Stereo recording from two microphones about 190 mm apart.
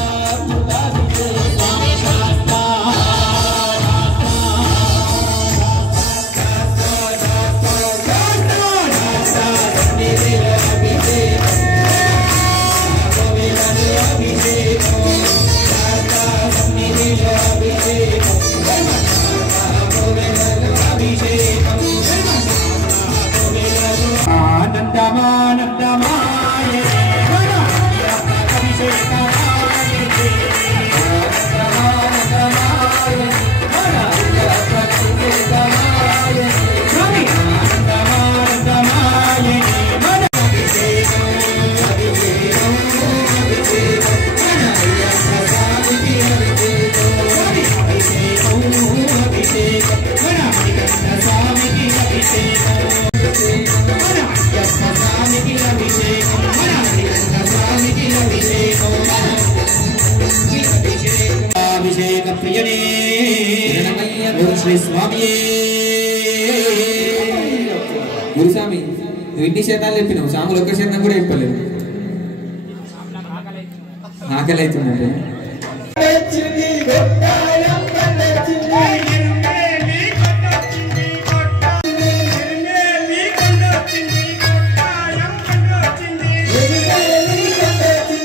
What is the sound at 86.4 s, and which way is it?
Music, 65° left (ahead or behind).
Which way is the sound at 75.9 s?
75° left (ahead or behind).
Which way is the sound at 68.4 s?
60° left (ahead or behind).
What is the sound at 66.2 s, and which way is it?
Music, 60° left (ahead or behind).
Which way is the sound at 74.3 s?
55° left (ahead or behind).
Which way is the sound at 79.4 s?
70° left (ahead or behind).